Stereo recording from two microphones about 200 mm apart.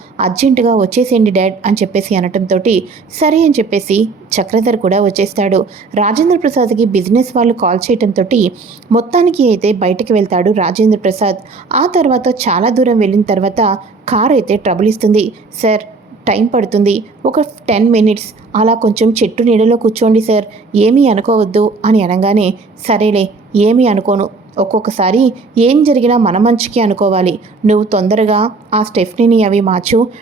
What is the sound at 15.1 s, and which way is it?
A woman's voice, 30° right (ahead or behind).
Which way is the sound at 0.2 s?
30° right (ahead or behind).